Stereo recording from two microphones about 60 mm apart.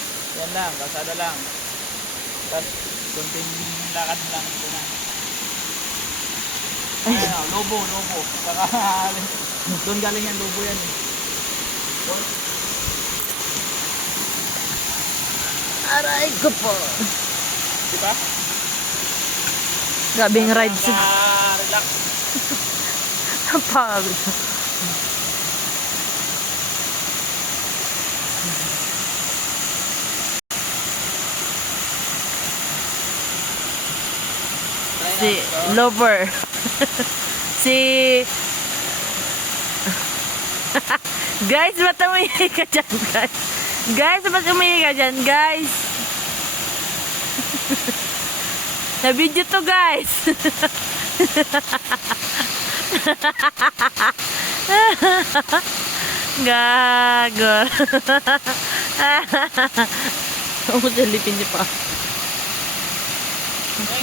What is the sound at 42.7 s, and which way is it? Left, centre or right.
Speech, right.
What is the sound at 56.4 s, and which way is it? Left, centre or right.
Speech, centre.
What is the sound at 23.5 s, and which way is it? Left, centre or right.
Speech, left.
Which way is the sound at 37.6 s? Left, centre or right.
Right.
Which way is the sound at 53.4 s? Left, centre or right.
Centre.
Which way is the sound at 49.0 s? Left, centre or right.
Right.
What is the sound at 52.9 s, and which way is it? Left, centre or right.
Speech, centre.